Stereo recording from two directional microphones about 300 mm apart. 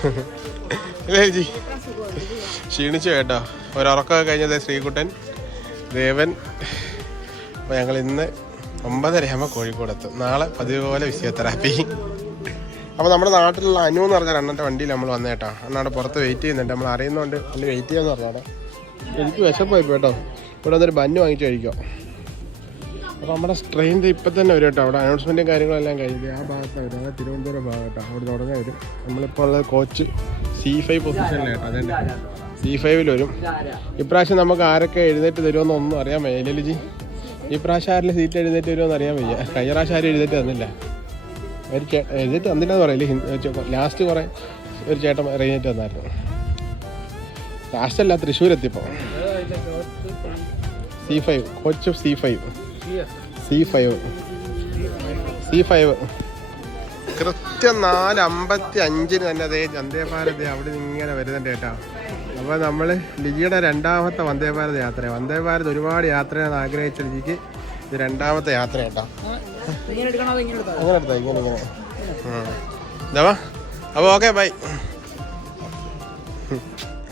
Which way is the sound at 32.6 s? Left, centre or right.
Centre.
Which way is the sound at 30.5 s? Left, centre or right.
Centre.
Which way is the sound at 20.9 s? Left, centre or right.
Centre.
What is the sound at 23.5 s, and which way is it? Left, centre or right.
Speech, centre.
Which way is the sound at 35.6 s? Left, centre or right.
Centre.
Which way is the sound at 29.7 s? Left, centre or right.
Left.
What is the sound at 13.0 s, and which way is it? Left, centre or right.
Speech, centre.